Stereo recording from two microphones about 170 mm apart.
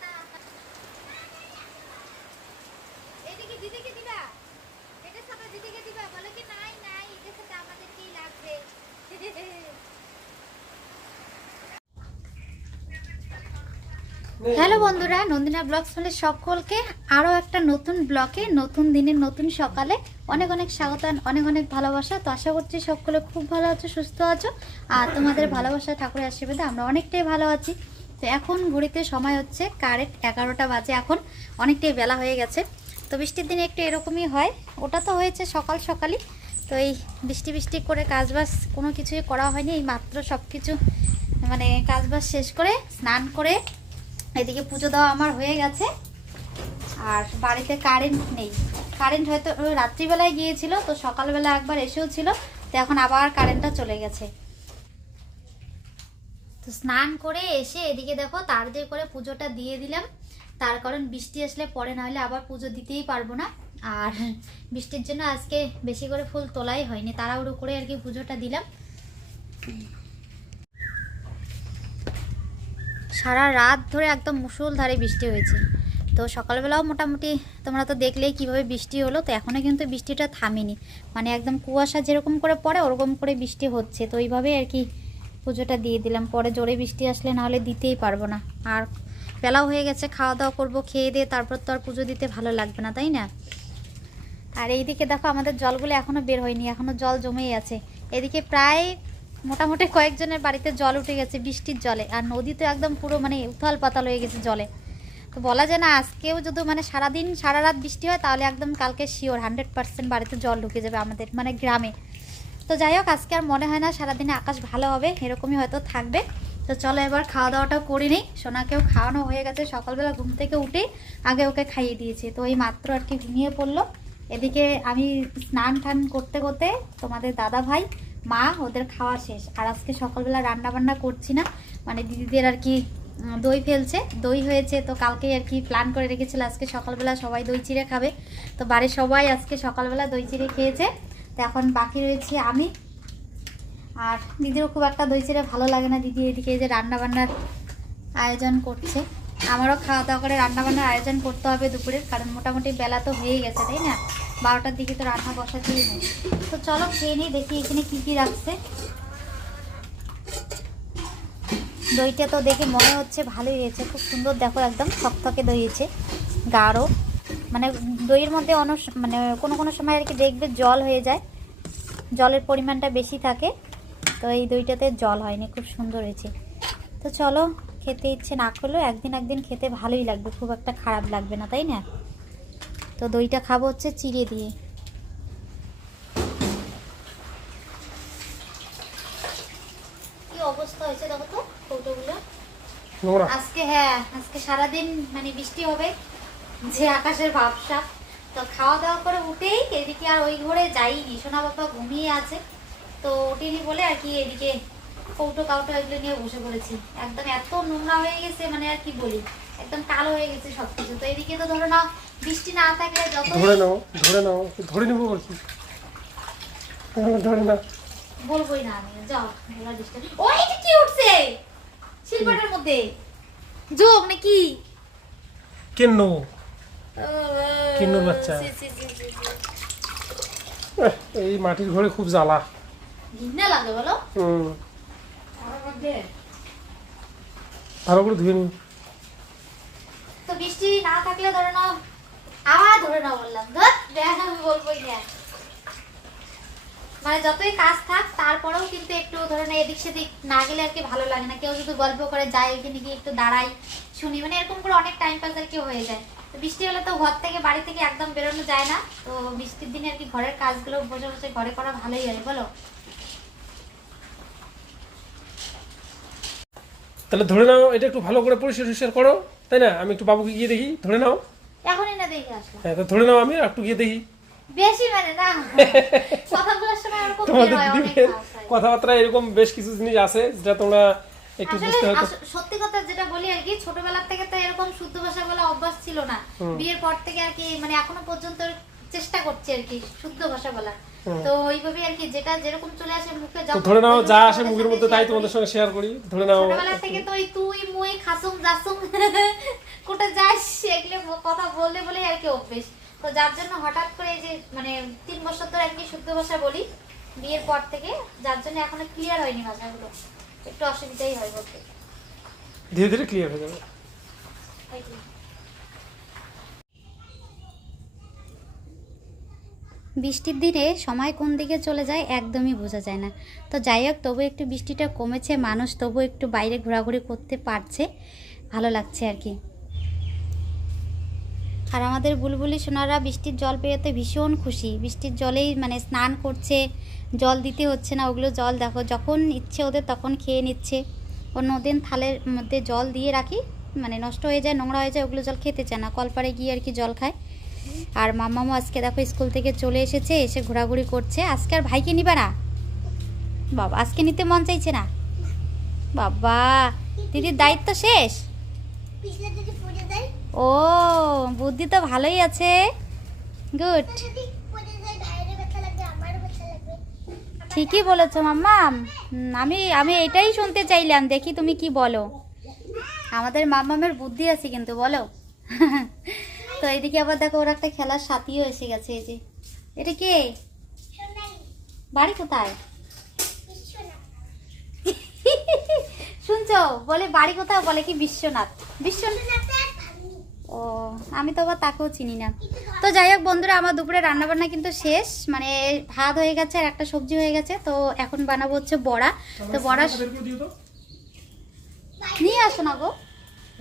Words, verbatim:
এদিকে দিদিকে দিবা, এটা সবাই দিদিকে দিবা, বলো কি নাই নাই এটার সাথে আমাদের কি লাগবে। হ্যালো বন্ধুরা, নন্দিনা ব্লগস চ্যানেলে সকলকে আরও একটা নতুন ব্লগে নতুন দিনের নতুন সকালে অনেক অনেক স্বাগত, অনেক অনেক ভালোবাসা। তো আশা করছি সকলে খুব ভালো আছো, সুস্থ আছো, আর তোমাদের ভালোবাসা ঠাকুরের আশীর্বাদে আমরা অনেকটাই ভালো আছি। তো এখন ঘড়িতে সময় হচ্ছে কারেক্ট এগারোটা বাজে, এখন অনেকটাই বেলা হয়ে গেছে। তো বৃষ্টির দিনে একটু এরকমই হয়, ওটা তো হয়েছে সকাল সকালই। তো এই বৃষ্টি বৃষ্টি করে কাজবাজ কোনো কিছুই করা হয়নি, এই মাত্র সব কিছু মানে কাজবাজ শেষ করে স্নান করে এদিকে পুজো দেওয়া আমার হয়ে গেছে। আর বাড়িতে কারেন্ট নেই, কারেন্ট হয়তো রাত্রিবেলায় গিয়েছিল, তো সকালবেলা একবার এসেও ছিল, তো এখন আবার কারেন্টটা চলে গেছে। তো স্নান করে এসে এদিকে দেখো তাড়াতাড়ি করে পুজোটা দিয়ে দিলাম, তার কারণ বৃষ্টি আসলে পরে না হলে আবার পুজো দিতেই পারবো না। আর বৃষ্টির জন্য আজকে বেশি করে ফুল তোলাই হয়নি, তাড়াহুড়ো করে আর কি পুজোটা দিলাম। সারা রাত ধরে একদম মুষলধারে বৃষ্টি হয়েছে। তো সকালবেলাও মোটামুটি তোমরা তো দেখলেই কিভাবে বৃষ্টি হলো। তো এখনও কিন্তু বৃষ্টিটা থামেনি, মানে একদম কুয়াশা যেরকম করে পড়ে ওরকম করে বৃষ্টি হচ্ছে। তো ওইভাবেই আর কি পুজোটা দিয়ে দিলাম, পরে জোরে বৃষ্টি আসলে নাহলে দিতেই পারবো না। আর বেলাও হয়ে গেছে, খাওয়া দাওয়া করবো, খেয়ে দিয়ে তারপর তো আর পুজো দিতে ভালো লাগবে না, তাই না? আর এইদিকে দেখো আমাদের জলগুলো এখনও বের হয়নি, এখনও জল জমেই আছে। এদিকে প্রায় মোটামুটি কয়েকজনের বাড়িতে জল উঠে গেছে বৃষ্টির জলে, আর নদী তো একদম পুরো মানে উথাল পাতাল হয়ে গেছে জলে। তো বলা যায় না আজকেও যদি মানে সারাদিন সারা রাত বৃষ্টি হয় তাহলে একদম কালকে শিওর হান্ড্রেড পার্সেন্ট বাড়িতে জল ঢুকে যাবে আমাদের মানে গ্রামে। তো যাই হোক, আজকে আর মনে হয় না সারাদিনে আকাশ ভালো হবে, এরকমই হয়তো থাকবে। তো চলো এবার খাওয়া দাওয়াটা করে নিই। সোনাকেও খাওয়ানো হয়ে গেছে, সকালবেলা ঘুম থেকে উঠে আগে ওকে খাইয়ে দিয়েছে। তো এই মাত্র আর কি ঘুমিয়ে পড়লো। এদিকে আমি স্নান টান করতে করতে তোমাদের দাদা ভাই মা ওদের খাওয়া শেষ। আর আজকে সকালবেলা রান্না বান্না করছি না, মানে দিদিদের আর কি দই ফেলছে, দই হয়েছে। তো কালকে আর কি প্ল্যান করে রেখেছিল আজকে সকালবেলা সবাই দই চিড়ে খাবে। তো বাড়ির সবাই আজকে সকালবেলা দই চিড়ে খেয়েছে। তো এখন বাকি রয়েছে আমি, আর দিদিরও খুব একটা দই চিড়ে ভালো লাগে না। দিদি এদিকে যে রান্না বান্নার আয়োজন করছে, আমারও খাওয়া দাওয়া করে রান্না বান্নার আয়োজন করতে হবে দুপুরের, কারণ মোটামুটি বেলা তো হয়ে গেছে, তাই না? বারোটার দিকে তো রান্না বসাতেই হয়। তো চলো খেয়ে নিই, দেখি এখানে কি কি রাখছে। দইটা তো দেখে মনে হচ্ছে ভালোই হয়েছে, খুব সুন্দর, দেখো একদম থকথকে দই হয়েছে, গাঢ়। মানে দইয়ের মধ্যে অন মানে কোনো কোনো সময় আর কি দেখবে জল হয়ে যায়, জলের পরিমাণটা বেশি থাকে। তো এই দইটাতে জল হয়নি, খুব সুন্দর হয়েছে। তো চলো, খেতে ইচ্ছে না করলেও একদিন একদিন খেতে ভালোই লাগবে, খুব একটা খারাপ লাগবে না, তাই না? তো দইটা খাবো হচ্ছে চিড়ে দিয়ে। কি অবস্থা হয়েছে দেখো তো কৌটোগুলো আজকে। হ্যাঁ, আজকে সারাদিন মানে বৃষ্টি হবে যে আকাশের ভাবসা। তো খাওয়া দাওয়া করে উঠেই এদিকে আর ওই ঘরে যাইনি, সোনা বাবা ঘুমিয়ে আছে, তো ওঠেনি বলে আর কি এদিকে কৌটো কাউটো এগুলো নিয়ে বসে পড়েছি। একদম এত নোংরা হয়ে গেছে, মানে আর কি বলি, একদম কালো হয়ে গেছে সবকিছু। তো এদিকে তো ধরো না বৃষ্টি না থাকলে যত ধরে নাও ধরে নাও ধরে নিব বলছি, ধরে না বলবোই না আমি। যাও, ওরা ডিস্টার্ব। ও এটা কি উঠছে? শিলপাটার মধ্যে যোগ নাকি কেন কিন্নুর বাচ্চা এই মাটির ঘরে খুব জ্বালা ঘিন্না লাগে বলো হুম ভালো করে ধুয়ে নি তো বৃষ্টি না থাকলে ধরে নাও আবার ধরে নাও বললাম ধর দেখ আমি বলবোই না মানে যতই কাজ থাক তারপরেও কিন্তু একটু ধরে না এদিক সেদিক না গেলে আর কি ভালো লাগে না কেউ যদি গল্প করে যায় ওইখানে গিয়ে একটু দাঁড়াই শুনি মানে এরকম করে অনেক টাইম পাস আর কি হয়ে যায় তো বৃষ্টি হলে তো ঘর থেকে বাড়ি থেকে একদম বেরোনো যায় না তো বৃষ্টির দিনে আর কি ঘরের কাজগুলো বসে বসে ঘরে করা ভালোই হয় বলো তাহলে ধরে নাও এটা একটু ভালো করে পরিষ্কার পরিষ্কার করো তাই না আমি একটু বাবুকে গিয়ে দেখি ধরে নাও এখনই না দেখি আসো হ্যাঁ তো ধরে নাও আমি একটু গিয়ে দেখি বেশি মানে না কথা বলার সময় এরকম হয় অনেক কথাবার্তা এরকম বেশ কিছু জিনিস আছে যেটা তোমরা একটু বুঝতে হবে সত্যি কথা যেটা বলি আর কি ছোটবেলা থেকে তো এরকম শুদ্ধ ভাষা বলা অভ্যাস ছিল না বিয়ের পর থেকে আর কি মানে এখনো পর্যন্ত চেষ্টা করছি আর কি শুদ্ধ ভাষা বলা তো ওইভাবে আর কি যেটা যেরকম চলে আসে মুখে যা ধরে নাও যা আসে মুখের মধ্যে তাই তোমাদের সঙ্গে শেয়ার করি ধরে নাও ছোটবেলা থেকে তো ওই তুই মুই খাসুম জাসুম কোটা যাস এগুলো কথা বললে বলে আর কি অভ্যাস তো যার জন্য হঠাৎ করে যে মানে তিন বছর ধরে আমি শুদ্ধ ভাষা বলি বিয়ের পর থেকে যার জন্য এখনো ক্লিয়ার হয়নি ভাষাগুলো একটু অসুবিধাই হয় বলতে ধীরে ধীরে ক্লিয়ার হয়ে যাবে বৃষ্টির দিনে সময় কোন দিকে চলে যায় একদমই বোঝা যায় না তো যাই হোক তবু একটু বৃষ্টিটা কমেছে মানুষ তবু একটু বাইরে ঘোরাঘুরি করতে পারছে ভালো লাগছে আর কি আর আমাদের বুলবুলি সোনারা বৃষ্টির জল পেয়েতে ভীষণ খুশি বৃষ্টির জলেই মানে স্নান করছে জল দিতে হচ্ছে না ওগুলো জল দেখো যখন ইচ্ছে ওদের তখন খেয়ে নিচ্ছে অন্যদিন থালের মধ্যে জল দিয়ে রাখি মানে নষ্ট হয়ে যায় নোংরা হয়ে যায় ওগুলো জল খেতে চায় না কলপাড়ে গিয়ে আর কি জল খায় আর মাম্মামও আজকে দেখো স্কুল থেকে চলে এসেছে এসে ঘোরাঘুরি করছে আজকে আর ভাইকে নিবা না বাবা আজকে নিতে মন চাইছে না বাবা দিদির দায়িত্ব শেষ ও বুদ্ধি তো ভালোই আছে গুড ঠিকই বলেছো মাম্মা আমি আমি এটাই শুনতে চাইলাম দেখি তুমি কি বলো আমাদের মাম্মামের বুদ্ধি আছে কিন্তু বলো তো এইদিকে আবার দেখো ওর একটা খেলার সাথীও এসে গেছে এই যে এটা কে বাড়ি কোথায় শুনছো বলে বাড়ি কোথায় বলে কি বিশ্বনাথ বিশ্বনাথ ও আমি তো আবার তাকেও চিনি না তো যাই হোক বন্ধুরা আমার দুপুরে রান্নাবান্না কিন্তু শেষ মানে ভাত হয়ে গেছে আর একটা সবজি হয়ে গেছে তো এখন বানাবো হচ্ছে বড়া তো বড়া নিয়ে আসো না গো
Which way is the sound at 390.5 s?
10° left (ahead or behind).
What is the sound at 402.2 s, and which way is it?
A woman's voice, centre (ahead or behind).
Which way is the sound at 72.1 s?
15° right (ahead or behind).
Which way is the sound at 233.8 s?
5° right (ahead or behind).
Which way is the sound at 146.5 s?
Centre (ahead or behind).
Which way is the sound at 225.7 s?
5° right (ahead or behind).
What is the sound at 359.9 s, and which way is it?
A child's voice, 5° right (ahead or behind).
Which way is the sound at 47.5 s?
10° right (ahead or behind).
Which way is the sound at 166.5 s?
15° right (ahead or behind).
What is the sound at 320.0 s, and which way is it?
A woman's voice, 5° right (ahead or behind).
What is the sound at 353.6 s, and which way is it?
A woman's voice, 5° right (ahead or behind).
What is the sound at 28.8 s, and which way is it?
A woman's voice, 5° left (ahead or behind).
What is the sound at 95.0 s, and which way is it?
A woman's voice, 10° left (ahead or behind).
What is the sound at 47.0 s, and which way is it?
A woman's voice, 5° right (ahead or behind).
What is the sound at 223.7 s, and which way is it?
Speech, 55° left (ahead or behind).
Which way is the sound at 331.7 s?
Centre (ahead or behind).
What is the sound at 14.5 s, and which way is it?
A woman's voice, 5° left (ahead or behind).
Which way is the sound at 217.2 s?
Centre (ahead or behind).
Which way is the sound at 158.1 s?
10° left (ahead or behind).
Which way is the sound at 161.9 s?
15° right (ahead or behind).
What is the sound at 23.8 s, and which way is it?
A woman's voice, 5° left (ahead or behind).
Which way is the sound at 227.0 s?
55° left (ahead or behind).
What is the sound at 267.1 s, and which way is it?
A man's voice, centre (ahead or behind).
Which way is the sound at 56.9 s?
Centre (ahead or behind).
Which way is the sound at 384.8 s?
10° left (ahead or behind).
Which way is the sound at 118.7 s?
5° left (ahead or behind).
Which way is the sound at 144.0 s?
10° left (ahead or behind).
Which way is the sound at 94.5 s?
10° left (ahead or behind).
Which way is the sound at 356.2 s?
Centre (ahead or behind).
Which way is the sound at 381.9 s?
25° left (ahead or behind).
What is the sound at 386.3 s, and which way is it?
A woman's voice, 10° left (ahead or behind).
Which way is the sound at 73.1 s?
Centre (ahead or behind).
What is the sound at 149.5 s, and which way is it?
A woman's voice, 10° right (ahead or behind).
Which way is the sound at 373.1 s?
10° left (ahead or behind).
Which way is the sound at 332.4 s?
Centre (ahead or behind).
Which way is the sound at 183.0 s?
15° right (ahead or behind).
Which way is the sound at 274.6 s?
10° left (ahead or behind).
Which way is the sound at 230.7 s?
5° right (ahead or behind).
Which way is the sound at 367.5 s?
5° right (ahead or behind).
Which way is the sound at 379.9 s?
50° left (ahead or behind).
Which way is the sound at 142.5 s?
15° left (ahead or behind).